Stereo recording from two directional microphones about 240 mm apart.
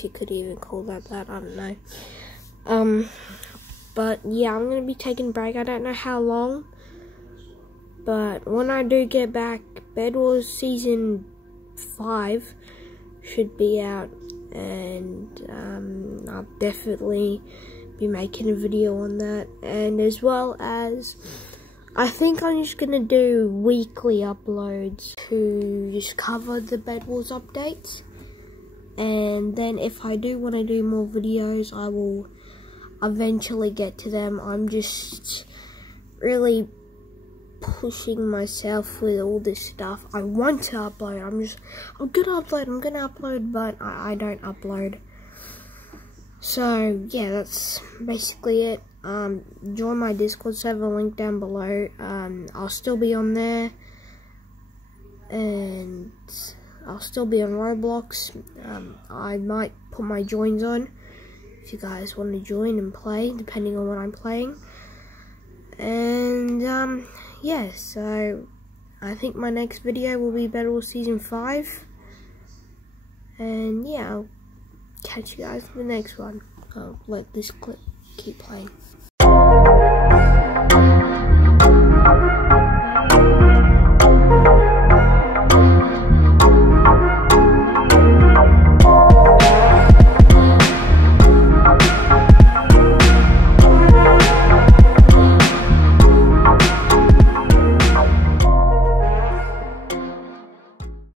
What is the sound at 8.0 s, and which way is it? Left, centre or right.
A woman's voice, centre.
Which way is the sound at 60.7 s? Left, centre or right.
Centre.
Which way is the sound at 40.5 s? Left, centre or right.
Centre.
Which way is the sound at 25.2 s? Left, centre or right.
Centre.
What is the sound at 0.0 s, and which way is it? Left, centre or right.
A woman's voice, centre.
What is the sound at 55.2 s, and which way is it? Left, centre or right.
A woman's voice, centre.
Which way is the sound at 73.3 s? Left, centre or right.
Centre.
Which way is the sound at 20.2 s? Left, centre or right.
Centre.